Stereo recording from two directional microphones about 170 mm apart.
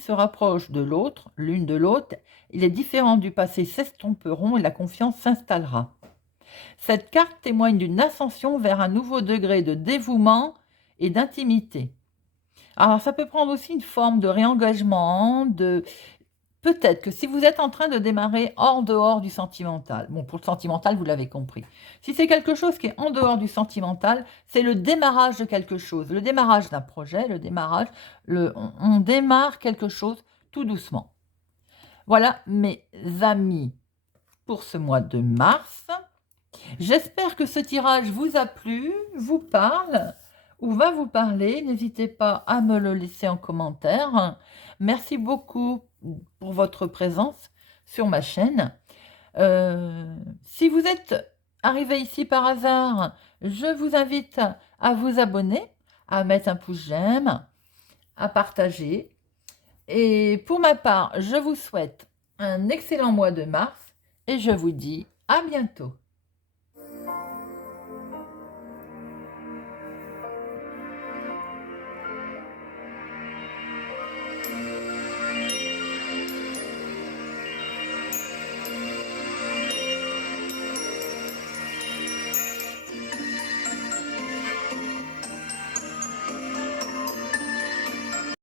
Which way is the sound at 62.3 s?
55° left (ahead or behind).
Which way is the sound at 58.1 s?
50° left (ahead or behind).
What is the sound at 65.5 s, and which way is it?
A woman's voice, 50° left (ahead or behind).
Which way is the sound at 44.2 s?
35° left (ahead or behind).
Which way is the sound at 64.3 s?
35° left (ahead or behind).